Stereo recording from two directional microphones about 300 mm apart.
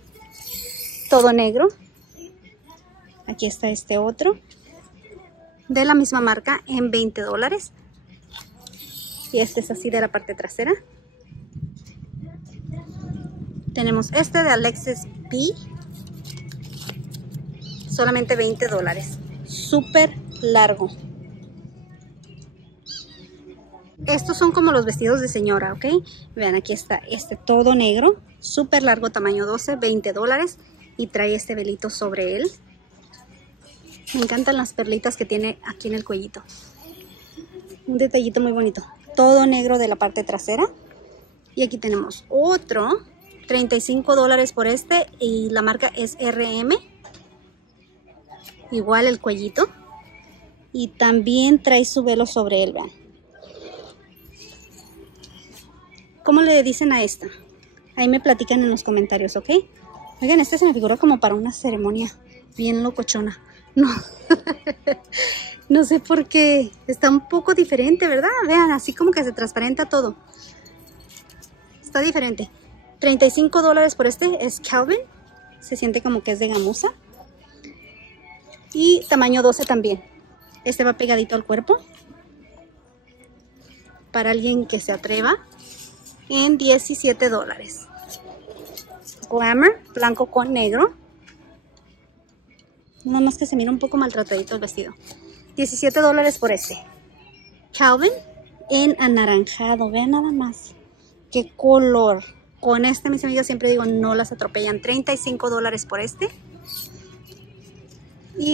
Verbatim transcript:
todo negro. Aquí está este otro de la misma marca en veinte dólares. Y este es así de la parte trasera. Tenemos este de Alexis B, solamente veinte dólares. Súper largo. Estos son como los vestidos de señora, ¿ok? Vean, aquí está este todo negro, súper largo, tamaño doce, veinte dólares. Y trae este velito sobre él. Me encantan las perlitas que tiene aquí en el cuellito. Un detallito muy bonito. Todo negro de la parte trasera. Y aquí tenemos otro. treinta y cinco dólares por este. Y la marca es R M. Igual el cuellito. Y también trae su velo sobre él, vean. ¿Cómo le dicen a esta? Ahí me platican en los comentarios, ¿ok? Oigan, este se me figura como para una ceremonia bien locochona. No, no sé por qué. Está un poco diferente, ¿verdad? Vean, así como que se transparenta todo. Está diferente. treinta y cinco dólares por este. Es Calvin. Se siente como que es de gamuza. Y tamaño doce también. Este va pegadito al cuerpo. Para alguien que se atreva. En diecisiete dólares. Glamour, blanco con negro. Nada más que se mira un poco maltratadito el vestido. diecisiete dólares por este. Calvin en anaranjado. Vean nada más. Qué color. Con este, mis amigas, siempre digo, no las atropellan. treinta y cinco dólares por este.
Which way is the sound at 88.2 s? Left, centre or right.
Right.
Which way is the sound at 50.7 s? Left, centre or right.
Centre.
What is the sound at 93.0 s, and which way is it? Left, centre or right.
A woman's voice, centre.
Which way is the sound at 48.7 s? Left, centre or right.
Centre.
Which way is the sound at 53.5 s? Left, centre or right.
Centre.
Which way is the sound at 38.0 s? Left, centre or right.
Centre.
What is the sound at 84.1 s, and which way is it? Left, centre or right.
Speech, centre.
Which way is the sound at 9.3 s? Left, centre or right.
Centre.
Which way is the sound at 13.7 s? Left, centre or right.
Centre.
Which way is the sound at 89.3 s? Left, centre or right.
Centre.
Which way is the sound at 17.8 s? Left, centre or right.
Centre.